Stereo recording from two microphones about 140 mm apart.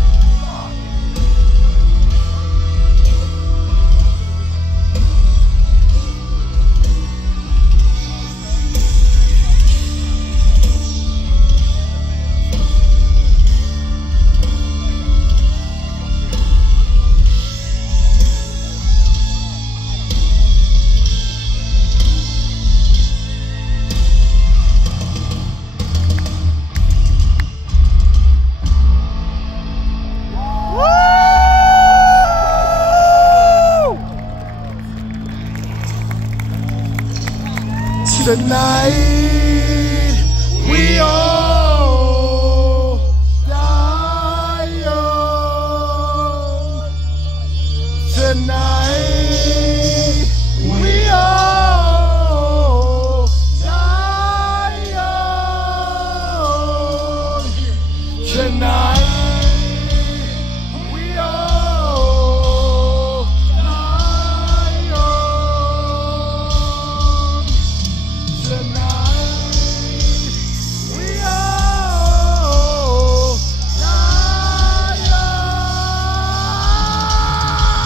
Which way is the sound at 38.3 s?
25° left (ahead or behind).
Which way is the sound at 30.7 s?
35° left (ahead or behind).